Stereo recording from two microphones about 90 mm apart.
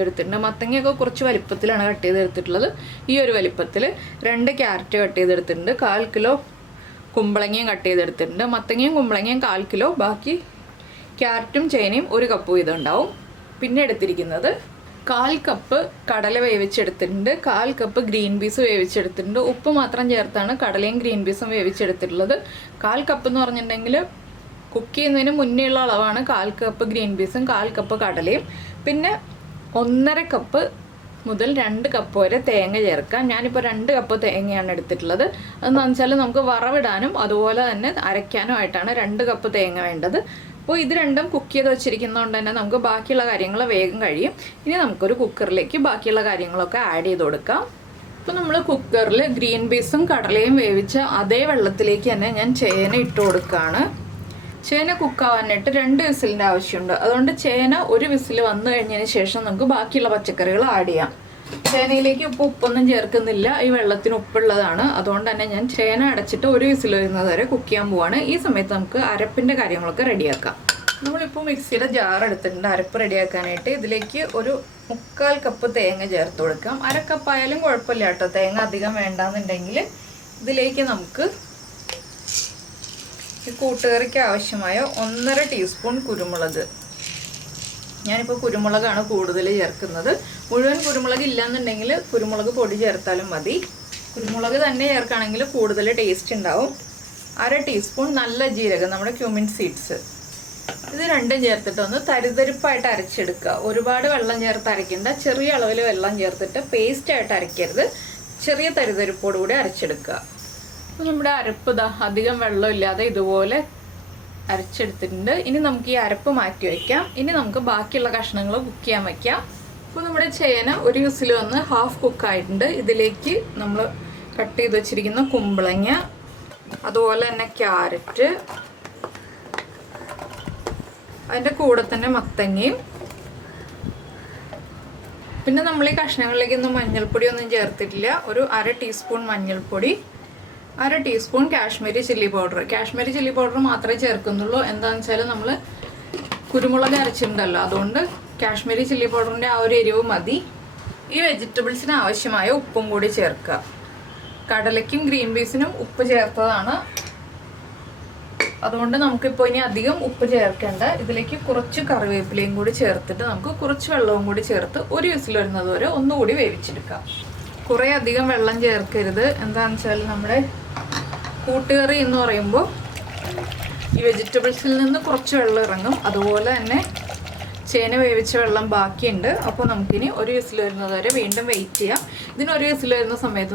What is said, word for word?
എടുത്തിട്ടുണ്ട്. മത്തങ്ങയൊക്കെ കുറച്ച് വലിപ്പത്തിലാണ് കട്ട് ചെയ്തെടുത്തിട്ടുള്ളത്. ഈ ഒരു വലിപ്പത്തിൽ രണ്ട് ക്യാരറ്റ് കട്ട് ചെയ്തെടുത്തിട്ടുണ്ട്. കാൽ കിലോ കുമ്പളങ്ങയും കട്ട് ചെയ്തെടുത്തിട്ടുണ്ട്. മത്തങ്ങയും കുമ്പളങ്ങയും കാൽ കിലോ, ബാക്കി ക്യാരറ്റും ചേനയും ഒരു കപ്പ് വീതം ഉണ്ടാവും. പിന്നെ എടുത്തിരിക്കുന്നത് കാൽ കപ്പ് കടല വേവിച്ചെടുത്തിട്ടുണ്ട്, കാൽ കപ്പ് ഗ്രീൻ പീസ് വേവിച്ചെടുത്തിട്ടുണ്ട്. ഉപ്പ് മാത്രം ചേർത്താണ് കടലയും ഗ്രീൻ പീസും വേവിച്ചെടുത്തിട്ടുള്ളത്. കാൽ കപ്പ് എന്ന് പറഞ്ഞിട്ടുണ്ടെങ്കിൽ കുക്ക് ചെയ്യുന്നതിന് മുന്നേ ഉള്ള അളവാണ് കാൽ കപ്പ് ഗ്രീൻ പീസും കാൽ കപ്പ് കടലയും. പിന്നെ ഒന്നര കപ്പ് മുതൽ രണ്ട് കപ്പ് വരെ തേങ്ങ ചേർക്കാം. ഞാനിപ്പോൾ രണ്ട് കപ്പ് തേങ്ങയാണ് എടുത്തിട്ടുള്ളത്. അതെന്ന് വെച്ചാൽ നമുക്ക് വറവിടാനും അതുപോലെ തന്നെ അരയ്ക്കാനും ആയിട്ടാണ് രണ്ട് കപ്പ് തേങ്ങ വേണ്ടത്. അപ്പോൾ ഇത് രണ്ടും കുക്ക് ചെയ്ത് വെച്ചിരിക്കുന്നതുകൊണ്ട് തന്നെ നമുക്ക് ബാക്കിയുള്ള കാര്യങ്ങൾ വേഗം കഴിയും. ഇനി നമുക്കൊരു കുക്കറിലേക്ക് ബാക്കിയുള്ള കാര്യങ്ങളൊക്കെ ആഡ് ചെയ്ത് കൊടുക്കാം. അപ്പോൾ നമ്മൾ കുക്കറിൽ ഗ്രീൻ പീസും കടലയും വേവിച്ച അതേ വെള്ളത്തിലേക്ക് തന്നെ ഞാൻ ചേന ഇട്ട് കൊടുക്കുകയാണ്. ചേന കുക്കാവാനായിട്ട് രണ്ട് വിസിലിൻ്റെ ആവശ്യമുണ്ട്. അതുകൊണ്ട് ചേന ഒരു വിസിൽ വന്നു കഴിഞ്ഞതിന് ശേഷം നമുക്ക് ബാക്കിയുള്ള പച്ചക്കറികൾ ആഡ് ചെയ്യാം. ചേനയിലേക്ക് ഉപ്പ് ഉപ്പൊന്നും ചേർക്കുന്നില്ല, ഈ വെള്ളത്തിന് ഉപ്പുള്ളതാണ്. അതുകൊണ്ട് തന്നെ ഞാൻ ചേന അടച്ചിട്ട് ഒരു വിസിൽ വരുന്നത് വരെ കുക്ക് ചെയ്യാൻ പോവാണ്. ഈ സമയത്ത് നമുക്ക് അരപ്പിൻ്റെ കാര്യങ്ങളൊക്കെ റെഡിയാക്കാം. നമ്മളിപ്പോൾ മിക്സിയുടെ ജാർ എടുത്തിട്ടുണ്ട് അരപ്പ് റെഡിയാക്കാനായിട്ട്. ഇതിലേക്ക് ഒരു മുക്കാൽ കപ്പ് തേങ്ങ ചേർത്ത് കൊടുക്കാം. അരക്കപ്പായാലും കുഴപ്പമില്ല കേട്ടോ, തേങ്ങ അധികം വേണ്ടാന്നുണ്ടെങ്കിൽ. ഇതിലേക്ക് നമുക്ക് ഈ കൂട്ടുകറിക്ക് ആവശ്യമായ ഒന്നര ടീസ്പൂൺ കുരുമുളക്, ഞാനിപ്പോൾ കുരുമുളകാണ് കൂടുതൽ ചേർക്കുന്നത്. മുഴുവൻ കുരുമുളക് ഇല്ലയെന്നുണ്ടെങ്കിൽ കുരുമുളക് പൊടി ചേർത്താലും മതി. കുരുമുളക് തന്നെ ചേർക്കുകയാണെങ്കിൽ കൂടുതൽ ടേസ്റ്റ് ഉണ്ടാവും. അര ടീസ്പൂൺ നല്ല ജീരകം, നമ്മുടെ ക്യൂമിൻ സീഡ്സ്, ഇത് രണ്ടും ചേർത്തിട്ട് ഒന്ന് തരിതരിപ്പായിട്ട് അരച്ചെടുക്കുക. ഒരുപാട് വെള്ളം ചേർത്ത് അരയ്ക്കേണ്ട, ചെറിയ അളവിൽ വെള്ളം ചേർത്തിട്ട് പേസ്റ്റായിട്ട് അരയ്ക്കരുത്, ചെറിയ തരിതരിപ്പോടുകൂടി അരച്ചെടുക്കുക. അപ്പോൾ നമ്മുടെ അരപ്പ് ഇതാ അധികം വെള്ളമില്ലാതെ ഇതുപോലെ അരച്ചെടുത്തിട്ടുണ്ട്. ഇനി നമുക്ക് ഈ അരപ്പ് മാറ്റി വയ്ക്കാം. ഇനി നമുക്ക് ബാക്കിയുള്ള കഷ്ണങ്ങൾ കുക്ക് ചെയ്യാൻ വയ്ക്കാം. അപ്പോൾ നമ്മുടെ ചേന ഒരു വിസിൽ വന്ന് ഹാഫ് കുക്കായിട്ടുണ്ട്. ഇതിലേക്ക് നമ്മൾ കട്ട് ചെയ്ത് വെച്ചിരിക്കുന്ന കുമ്പളങ്ങ, അതുപോലെ തന്നെ ക്യാരറ്റ്, അതിൻ്റെ കൂടെ തന്നെ മത്തങ്ങയും, പിന്നെ നമ്മൾ ഈ കഷ്ണങ്ങളിലേക്കൊന്നും മഞ്ഞൾപ്പൊടി ഒന്നും ചേർത്തിട്ടില്ല. ഒരു അര ടീസ്പൂൺ മഞ്ഞൾപ്പൊടി, അര teaspoon Kashmiri chilli powder. Kashmiri chilli powder മാത്രമേ ചേർക്കുന്നുള്ളൂ. എന്താണെന്ന് വെച്ചാൽ നമ്മൾ കുരുമുളക് അരച്ചിട്ടുണ്ടല്ലോ, അതുകൊണ്ട് കാശ്മീരി ചില്ലി പൗഡറിൻ്റെ ആ ഒരു എരിവ് മതി. ഈ വെജിറ്റബിൾസിന് ആവശ്യമായ ഉപ്പും കൂടി ചേർക്കുക. കടലയ്ക്കും ഗ്രീൻ പീസിനും ഉപ്പ് ചേർത്തതാണ്, അതുകൊണ്ട് നമുക്കിപ്പോൾ ഇനി അധികം ഉപ്പ് ചേർക്കേണ്ട. ഇതിലേക്ക് കുറച്ച് കറിവേപ്പിലയും കൂടി ചേർത്തിട്ട് നമുക്ക് കുറച്ച് വെള്ളവും കൂടി ചേർത്ത് ഒരു വിസിൽ വരുന്നത് വരെ ഒന്നുകൂടി വേവിച്ചെടുക്കാം. കുറേ അധികം വെള്ളം ചേർക്കരുത്. എന്താണെന്ന് വെച്ചാൽ നമ്മുടെ കൂട്ടുകറി എന്ന് പറയുമ്പോൾ ഈ വെജിറ്റബിൾസിൽ നിന്ന് കുറച്ച് വെള്ളം ഇറങ്ങും. അതുപോലെ തന്നെ ചേന വേവിച്ച വെള്ളം ബാക്കിയുണ്ട്. അപ്പോൾ നമുക്കിനി ഒരു വിസിൽ വരുന്നത് വരെ വീണ്ടും വെയിറ്റ് ചെയ്യാം. ഇതിന് ഒരു വിസിൽ വരുന്ന സമയത്ത്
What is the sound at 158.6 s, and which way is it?
A woman's voice, 15° right (ahead or behind).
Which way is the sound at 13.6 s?
45° right (ahead or behind).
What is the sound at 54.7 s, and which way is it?
A woman's voice, 45° right (ahead or behind).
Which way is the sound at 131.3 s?
30° right (ahead or behind).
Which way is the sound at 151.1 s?
20° right (ahead or behind).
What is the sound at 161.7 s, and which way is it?
A woman's voice, 25° right (ahead or behind).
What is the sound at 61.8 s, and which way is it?
Speech, 20° right (ahead or behind).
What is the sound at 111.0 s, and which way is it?
A woman's voice, 45° right (ahead or behind).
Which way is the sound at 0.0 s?
60° right (ahead or behind).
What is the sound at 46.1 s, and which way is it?
Speech, 55° right (ahead or behind).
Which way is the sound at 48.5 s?
50° right (ahead or behind).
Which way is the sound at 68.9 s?
40° right (ahead or behind).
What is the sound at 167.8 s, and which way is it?
A woman's voice, 25° right (ahead or behind).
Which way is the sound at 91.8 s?
30° right (ahead or behind).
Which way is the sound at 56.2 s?
30° right (ahead or behind).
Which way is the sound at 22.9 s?
45° right (ahead or behind).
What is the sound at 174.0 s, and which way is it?
Speech, 35° right (ahead or behind).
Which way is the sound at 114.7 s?
45° right (ahead or behind).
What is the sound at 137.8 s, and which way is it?
A woman's voice, 30° right (ahead or behind).